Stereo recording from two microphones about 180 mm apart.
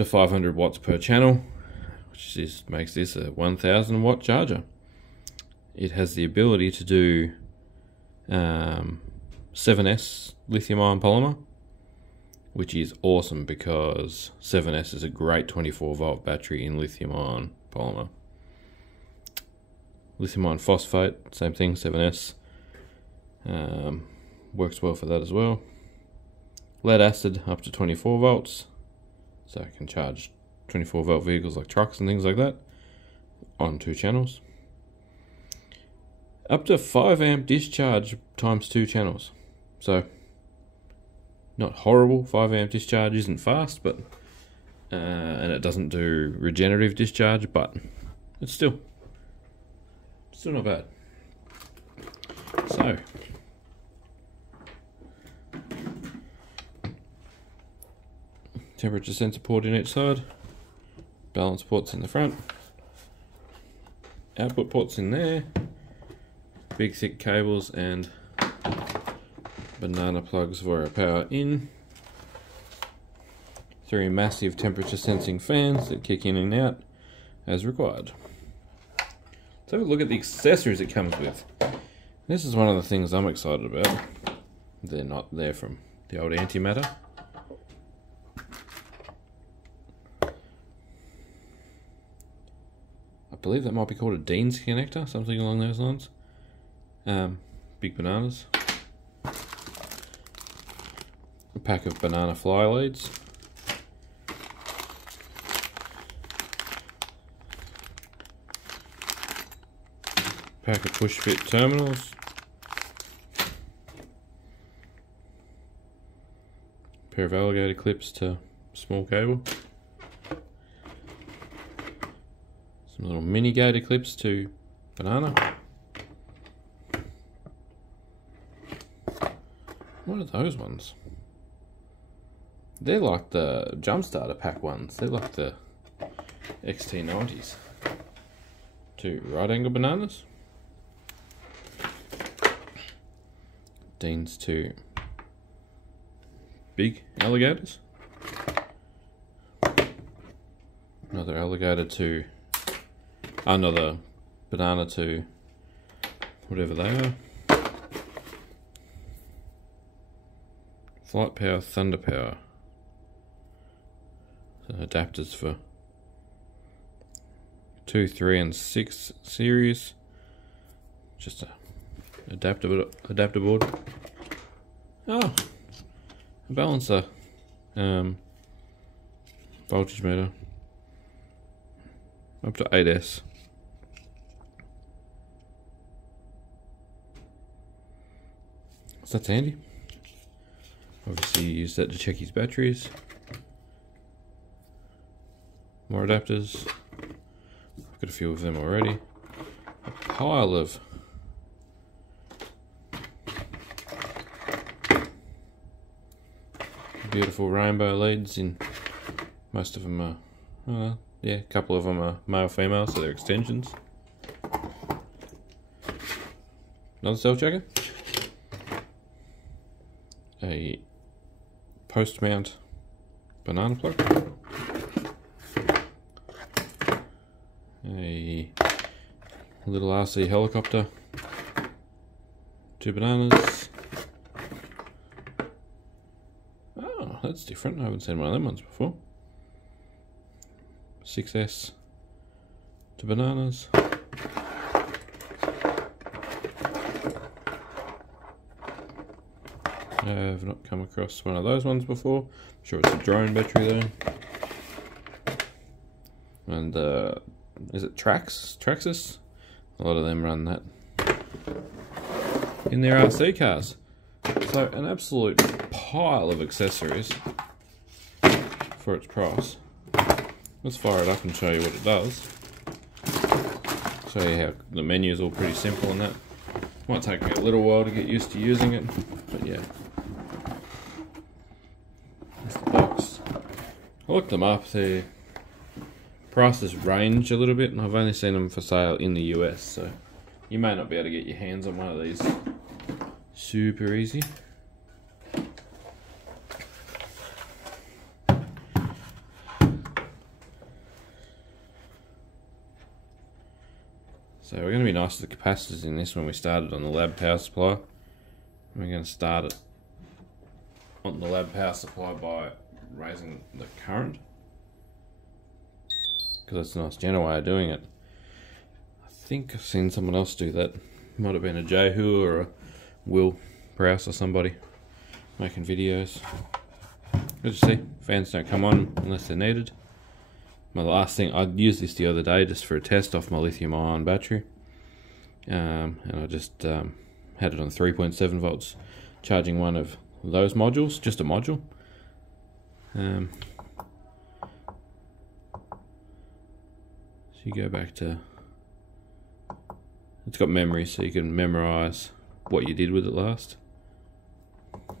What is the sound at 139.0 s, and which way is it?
Speech, 35° right (ahead or behind).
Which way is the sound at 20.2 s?
35° right (ahead or behind).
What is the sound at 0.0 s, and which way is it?
Speech, 35° right (ahead or behind).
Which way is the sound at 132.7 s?
25° right (ahead or behind).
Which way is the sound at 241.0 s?
30° right (ahead or behind).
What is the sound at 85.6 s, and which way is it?
Speech, 40° right (ahead or behind).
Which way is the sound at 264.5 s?
20° right (ahead or behind).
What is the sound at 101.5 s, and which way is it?
Speech, 30° right (ahead or behind).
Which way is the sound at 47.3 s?
50° right (ahead or behind).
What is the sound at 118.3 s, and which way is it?
Speech, 40° right (ahead or behind).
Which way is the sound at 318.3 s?
40° right (ahead or behind).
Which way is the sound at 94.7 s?
35° right (ahead or behind).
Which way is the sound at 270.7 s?
35° right (ahead or behind).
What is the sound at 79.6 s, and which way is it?
Speech, 55° right (ahead or behind).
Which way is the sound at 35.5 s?
35° right (ahead or behind).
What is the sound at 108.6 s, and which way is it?
Crumpling, 5° right (ahead or behind).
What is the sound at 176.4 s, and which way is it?
Speech, 40° right (ahead or behind).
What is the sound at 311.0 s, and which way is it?
Speech, 55° right (ahead or behind).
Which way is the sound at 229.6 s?
30° right (ahead or behind).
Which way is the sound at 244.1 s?
Centre (ahead or behind).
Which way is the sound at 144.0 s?
25° right (ahead or behind).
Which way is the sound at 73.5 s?
30° right (ahead or behind).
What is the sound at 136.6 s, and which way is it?
Speech, 45° right (ahead or behind).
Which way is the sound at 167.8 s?
40° right (ahead or behind).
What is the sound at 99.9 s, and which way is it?
Typing, 25° right (ahead or behind).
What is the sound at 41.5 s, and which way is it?
Speech, 35° right (ahead or behind).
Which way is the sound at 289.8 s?
55° right (ahead or behind).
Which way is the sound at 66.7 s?
45° right (ahead or behind).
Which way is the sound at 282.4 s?
45° right (ahead or behind).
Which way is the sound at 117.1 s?
35° right (ahead or behind).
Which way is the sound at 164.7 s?
40° right (ahead or behind).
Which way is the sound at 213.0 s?
45° right (ahead or behind).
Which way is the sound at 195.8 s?
35° right (ahead or behind).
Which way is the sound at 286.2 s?
50° right (ahead or behind).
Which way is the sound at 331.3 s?
30° right (ahead or behind).